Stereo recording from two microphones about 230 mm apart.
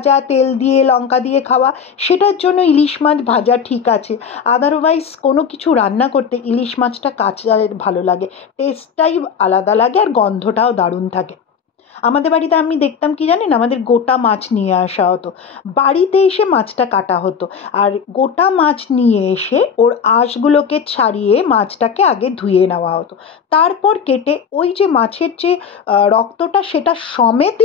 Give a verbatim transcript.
ভাজা তেল দিয়ে লঙ্কা দিয়ে খাওয়া, সেটার জন্য ইলিশ মাছ ভাজা ঠিক আছে। আদারওয়াইজ কোনো কিছু রান্না করতে ইলিশ মাছটা কাঁচা ভালো লাগে, টেস্টটাই আলাদা লাগে আর গন্ধটাও দারুণ থাকে। আমাদের বাড়িতে আমি দেখতাম কি জানেন, আমাদের গোটা মাছ নিয়ে আসা হতো, বাড়িতে এসে মাছটা কাটা হতো, আর গোটা মাছ নিয়ে এসে ওর আঁশগুলোকে ছাড়িয়ে মাছটাকে আগে ধুয়ে নেওয়া হতো, তারপর কেটে ওই যে মাছের যে রক্তটা সেটা সমেত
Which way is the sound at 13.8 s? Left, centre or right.
Left.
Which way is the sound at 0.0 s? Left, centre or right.
Left.